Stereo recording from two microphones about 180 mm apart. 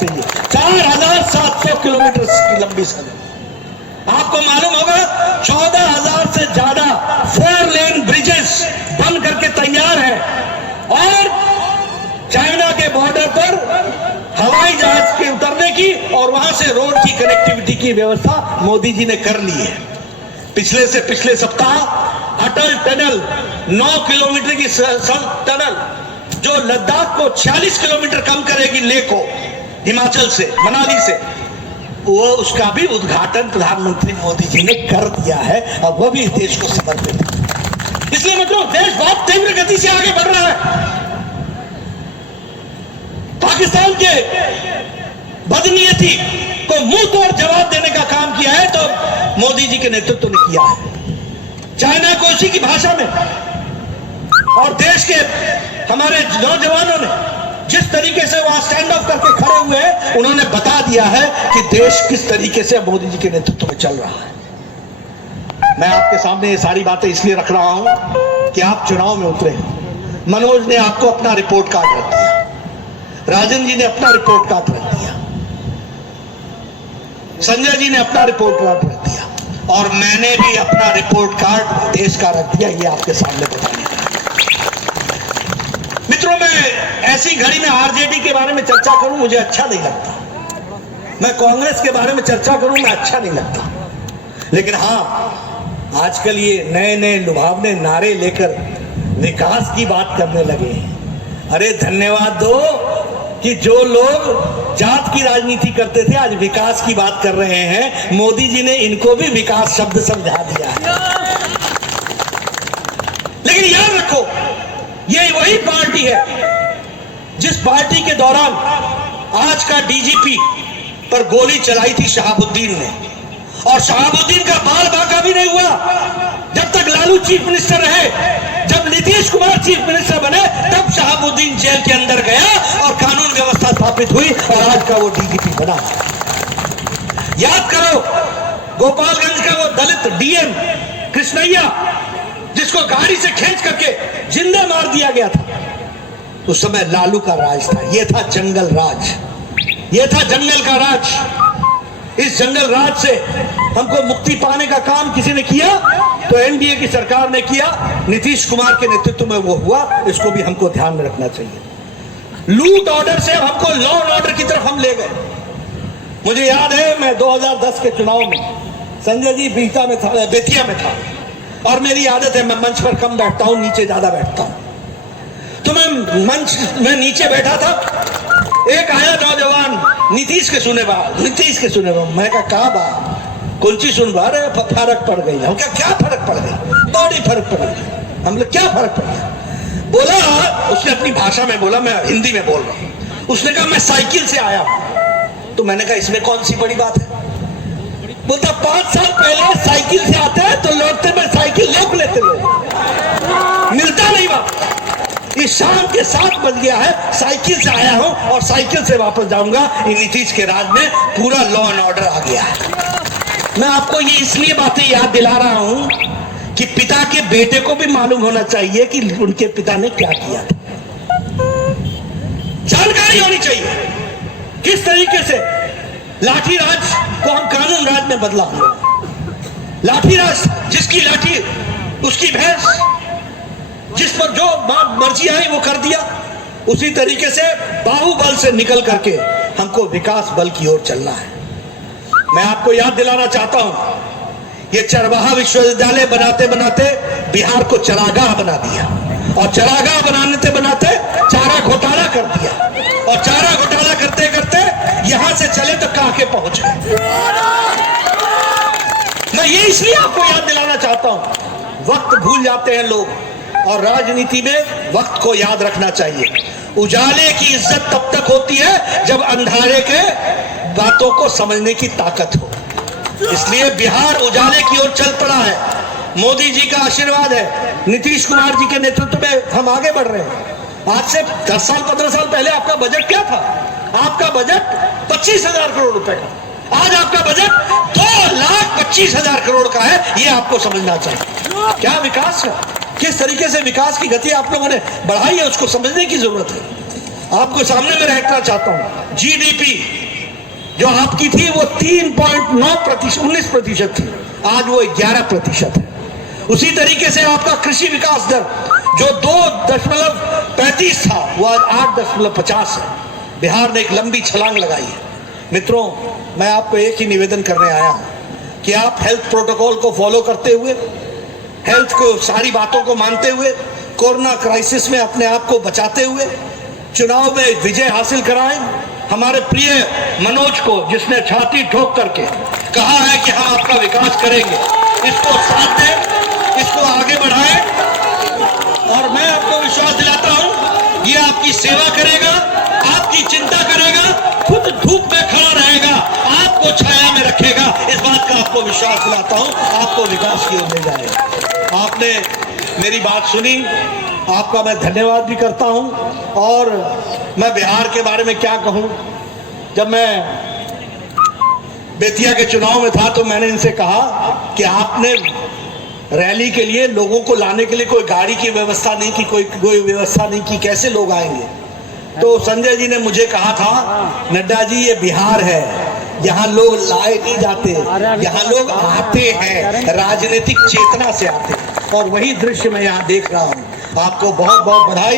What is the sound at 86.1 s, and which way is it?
A man's voice, 75° right (ahead or behind).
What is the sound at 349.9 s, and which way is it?
Speech, 35° right (ahead or behind).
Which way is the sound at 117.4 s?
70° right (ahead or behind).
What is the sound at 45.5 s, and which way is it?
A man's voice, 75° right (ahead or behind).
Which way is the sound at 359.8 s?
60° right (ahead or behind).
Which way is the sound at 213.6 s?
65° right (ahead or behind).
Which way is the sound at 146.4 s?
65° right (ahead or behind).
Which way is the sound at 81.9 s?
75° right (ahead or behind).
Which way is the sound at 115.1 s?
70° right (ahead or behind).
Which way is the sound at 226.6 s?
65° right (ahead or behind).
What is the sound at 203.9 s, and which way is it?
Run, 65° right (ahead or behind).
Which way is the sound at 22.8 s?
75° right (ahead or behind).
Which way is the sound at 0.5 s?
70° right (ahead or behind).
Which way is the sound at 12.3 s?
75° right (ahead or behind).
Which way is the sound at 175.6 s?
65° right (ahead or behind).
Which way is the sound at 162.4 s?
65° right (ahead or behind).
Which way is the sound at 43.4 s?
75° right (ahead or behind).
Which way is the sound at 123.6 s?
65° right (ahead or behind).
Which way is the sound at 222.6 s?
65° right (ahead or behind).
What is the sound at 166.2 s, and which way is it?
A man's voice, 65° right (ahead or behind).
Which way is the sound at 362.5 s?
60° right (ahead or behind).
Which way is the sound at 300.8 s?
65° right (ahead or behind).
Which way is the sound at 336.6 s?
65° right (ahead or behind).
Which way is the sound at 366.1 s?
60° right (ahead or behind).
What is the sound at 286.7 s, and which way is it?
A man's voice, 65° right (ahead or behind).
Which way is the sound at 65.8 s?
75° right (ahead or behind).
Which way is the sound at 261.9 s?
65° right (ahead or behind).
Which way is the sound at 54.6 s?
70° right (ahead or behind).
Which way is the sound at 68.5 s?
70° right (ahead or behind).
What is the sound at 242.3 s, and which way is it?
A man's voice, 65° right (ahead or behind).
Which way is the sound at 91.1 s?
90° right.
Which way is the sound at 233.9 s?
65° right (ahead or behind).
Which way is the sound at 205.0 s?
65° right (ahead or behind).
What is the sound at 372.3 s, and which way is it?
A man's voice, 60° right (ahead or behind).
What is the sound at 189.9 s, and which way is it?
A man's voice, 65° right (ahead or behind).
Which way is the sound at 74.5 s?
40° right (ahead or behind).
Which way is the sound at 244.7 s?
65° right (ahead or behind).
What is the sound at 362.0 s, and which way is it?
A man's voice, 60° right (ahead or behind).